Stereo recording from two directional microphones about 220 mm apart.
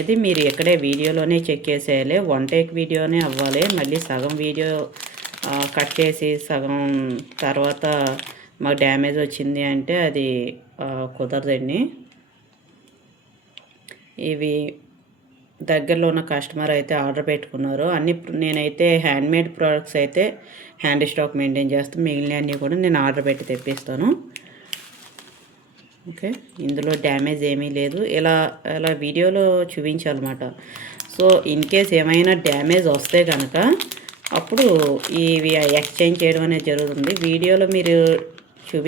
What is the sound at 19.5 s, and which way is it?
Speech, 35° right (ahead or behind).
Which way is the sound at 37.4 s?
35° right (ahead or behind).